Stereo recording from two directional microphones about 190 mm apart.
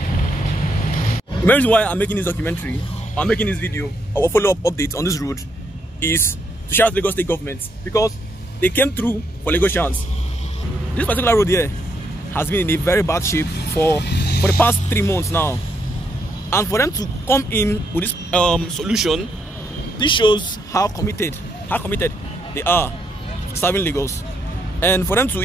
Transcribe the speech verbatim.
The main reason why I'm making this documentary, I'm making this video, our follow-up update on this road, is to shout out Lagos State government, because they came through for Lagosians. This particular road here has been in a very bad shape for for the past three months now, and for them to come in with this um, solution, this shows how committed, how committed they are serving Lagos, and for them to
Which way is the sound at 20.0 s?
25° left (ahead or behind).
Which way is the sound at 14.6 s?
10° left (ahead or behind).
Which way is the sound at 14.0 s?
60° left (ahead or behind).